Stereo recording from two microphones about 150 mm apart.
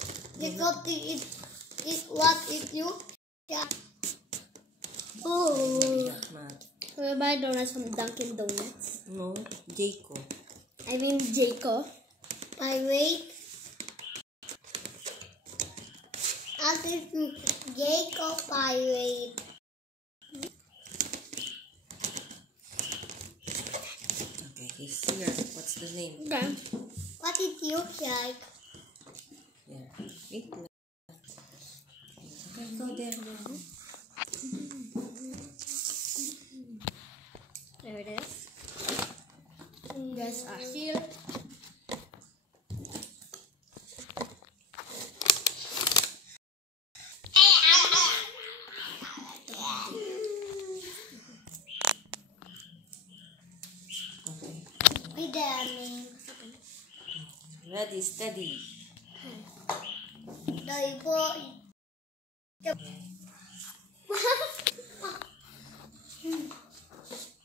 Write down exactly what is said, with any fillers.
Difficulty is, is what if you yeah. Oh. Can we buy donuts from Dunkin' Donuts? No, Jayco. I mean Jayco. I wait. After Jayco Pirate. Okay, he's here. What's the name? Okay. What it looks like? Yeah. Wait. Okay, go there now. There it is. There's our shield. Ready, steady. Dari boy.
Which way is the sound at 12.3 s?
45° right (ahead or behind).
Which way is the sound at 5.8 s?
50° right (ahead or behind).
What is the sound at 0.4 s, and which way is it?
A child's voice, 20° left (ahead or behind).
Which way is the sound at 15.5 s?
55° right (ahead or behind).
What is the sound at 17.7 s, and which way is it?
A child's voice, 20° left (ahead or behind).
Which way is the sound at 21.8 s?
50° right (ahead or behind).